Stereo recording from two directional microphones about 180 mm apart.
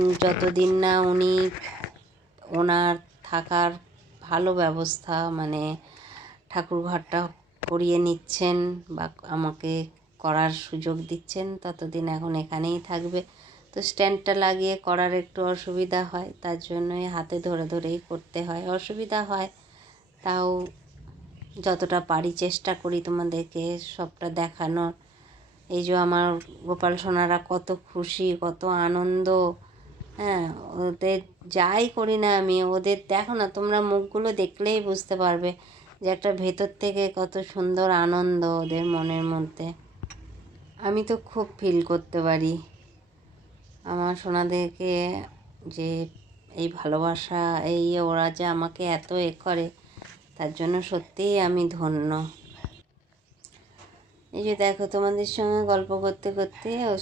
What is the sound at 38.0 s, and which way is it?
Speech, 25° right (ahead or behind).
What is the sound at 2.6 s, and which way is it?
Speech, 25° right (ahead or behind).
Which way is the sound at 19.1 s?
25° right (ahead or behind).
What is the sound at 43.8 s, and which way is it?
Speech, 30° right (ahead or behind).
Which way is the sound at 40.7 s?
30° right (ahead or behind).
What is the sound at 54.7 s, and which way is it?
Speech, 30° right (ahead or behind).